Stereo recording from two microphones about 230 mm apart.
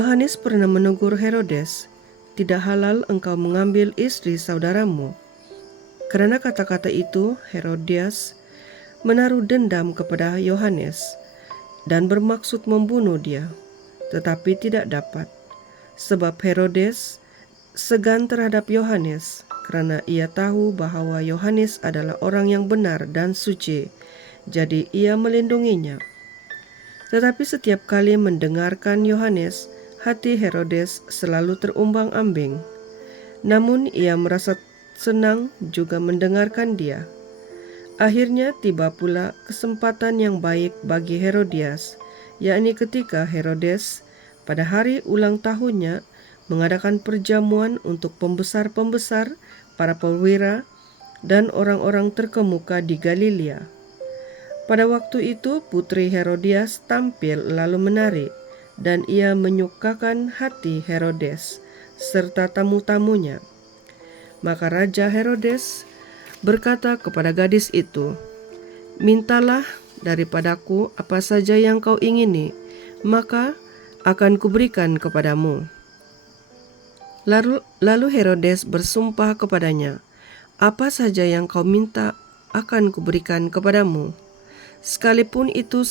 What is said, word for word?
Yohanes pernah menegur Herodes, "Tidak halal engkau mengambil istri saudaramu." Karena kata-kata itu, Herodias menaruh dendam kepada Yohanes dan bermaksud membunuh dia, tetapi tidak dapat, sebab Herodes segan terhadap Yohanes karena ia tahu bahwa Yohanes adalah orang yang benar dan suci, jadi ia melindunginya. Tetapi setiap kali mendengarkan Yohanes, hati Herodes selalu terumbang-ambing. Namun ia merasa senang juga mendengarkan dia. Akhirnya tiba pula kesempatan yang baik bagi Herodias, yakni ketika Herodes pada hari ulang tahunnya mengadakan perjamuan untuk pembesar-pembesar, para perwira, dan orang-orang terkemuka di Galilea. Pada waktu itu putri Herodias tampil lalu menari, dan ia menyukakan hati Herodes serta tamu-tamunya. Maka Raja Herodes berkata kepada gadis itu, "Mintalah daripadaku apa saja yang kau ingini, maka akan kuberikan kepadamu." Lalu, lalu Herodes bersumpah kepadanya, "Apa saja yang kau minta akan kuberikan kepadamu, sekalipun itu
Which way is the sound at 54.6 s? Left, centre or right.
Right.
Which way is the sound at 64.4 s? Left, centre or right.
Right.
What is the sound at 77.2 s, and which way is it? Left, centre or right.
Speech, right.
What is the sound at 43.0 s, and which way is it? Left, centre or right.
Speech, right.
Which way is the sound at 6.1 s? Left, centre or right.
Right.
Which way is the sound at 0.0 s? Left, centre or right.
Right.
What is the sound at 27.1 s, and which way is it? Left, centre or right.
Speech, right.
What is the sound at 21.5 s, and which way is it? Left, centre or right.
Speech, right.